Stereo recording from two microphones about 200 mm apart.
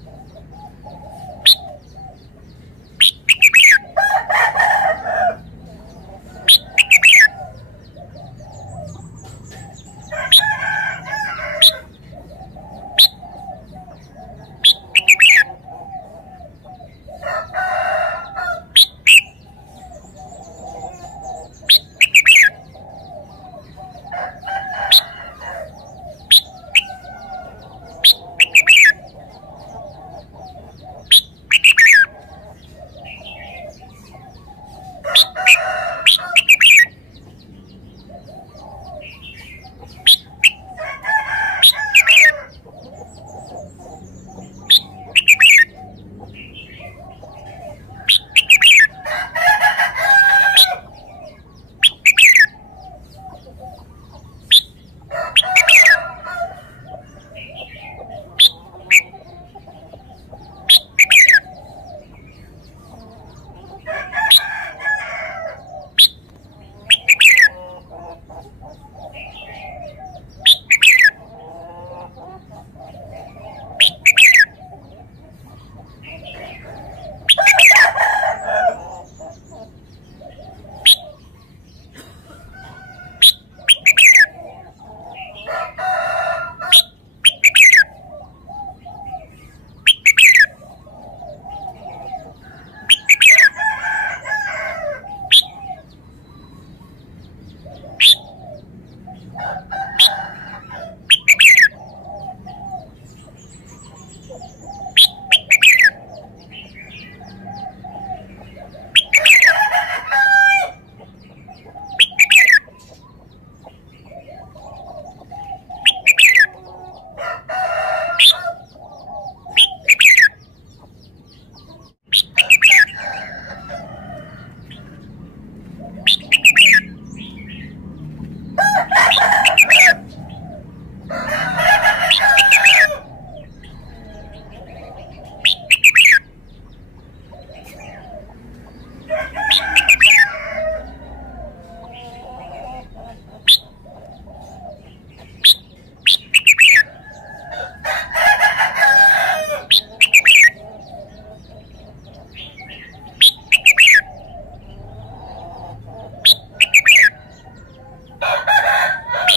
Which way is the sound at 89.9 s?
10° left (ahead or behind).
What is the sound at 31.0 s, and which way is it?
Bird, 5° left (ahead or behind).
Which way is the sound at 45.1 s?
5° left (ahead or behind).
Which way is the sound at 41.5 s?
15° left (ahead or behind).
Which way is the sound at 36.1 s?
10° left (ahead or behind).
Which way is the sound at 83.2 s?
10° left (ahead or behind).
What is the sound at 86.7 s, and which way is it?
Bird, 10° left (ahead or behind).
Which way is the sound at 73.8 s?
5° left (ahead or behind).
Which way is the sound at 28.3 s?
5° left (ahead or behind).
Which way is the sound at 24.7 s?
40° right (ahead or behind).